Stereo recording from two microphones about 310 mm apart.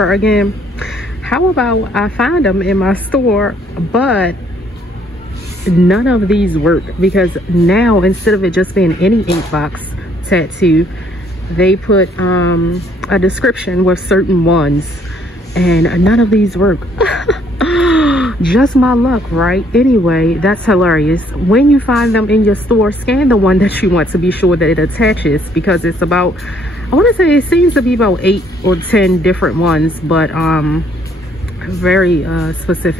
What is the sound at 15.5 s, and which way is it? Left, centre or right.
Speech, centre.